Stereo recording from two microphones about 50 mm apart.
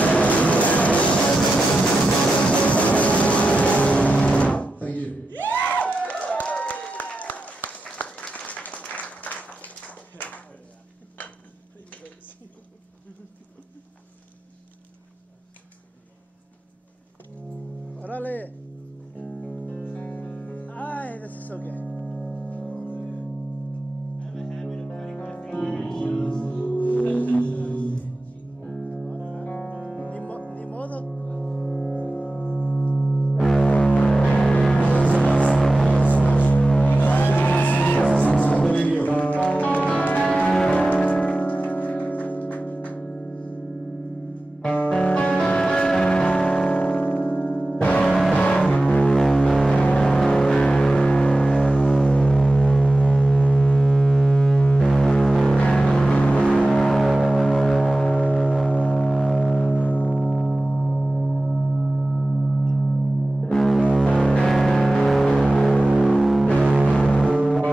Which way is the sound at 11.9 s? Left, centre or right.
Left.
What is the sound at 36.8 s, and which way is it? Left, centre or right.
Car, left.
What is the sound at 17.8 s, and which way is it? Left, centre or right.
Music, left.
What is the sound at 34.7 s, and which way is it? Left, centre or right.
Music, left.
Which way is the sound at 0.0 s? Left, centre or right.
Left.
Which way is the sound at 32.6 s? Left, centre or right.
Left.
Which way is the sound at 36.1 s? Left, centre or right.
Left.